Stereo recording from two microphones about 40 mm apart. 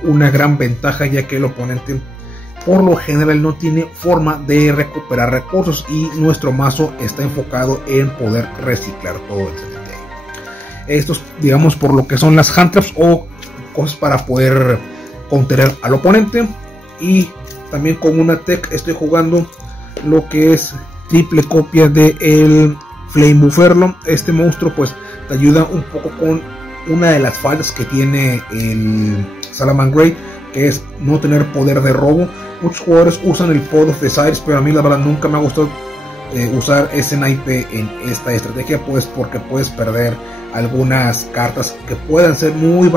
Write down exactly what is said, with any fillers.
una gran ventaja, ya que el oponente por lo general no tiene forma de recuperar recursos y nuestro mazo está enfocado en poder reciclar todo el cementerio. Estos, digamos, por lo que son las hand traps o cosas para poder contener al oponente. Y también con una tech estoy jugando lo que es triple copia de el Flame Buferlo. Este monstruo pues te ayuda un poco con una de las fallas que tiene el Salamangreat, que es no tener poder de robo. Muchos jugadores usan el Pod of Desires, pero a mí la verdad nunca me ha gustado eh, usar ese naipe en esta estrategia, pues porque puedes perder algunas cartas que puedan ser muy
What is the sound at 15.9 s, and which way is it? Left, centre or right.
Speech, left.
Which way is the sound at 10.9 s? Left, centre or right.
Left.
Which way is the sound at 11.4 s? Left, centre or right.
Left.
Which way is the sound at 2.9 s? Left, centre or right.
Left.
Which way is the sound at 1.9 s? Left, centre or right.
Left.